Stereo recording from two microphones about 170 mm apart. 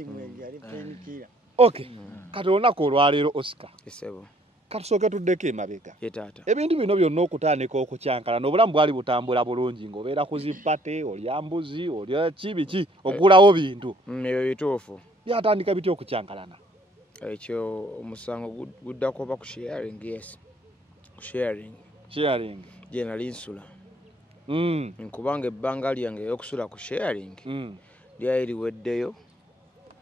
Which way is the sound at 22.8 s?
10° left (ahead or behind).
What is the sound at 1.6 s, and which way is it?
Speech, 35° right (ahead or behind).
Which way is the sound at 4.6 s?
40° right (ahead or behind).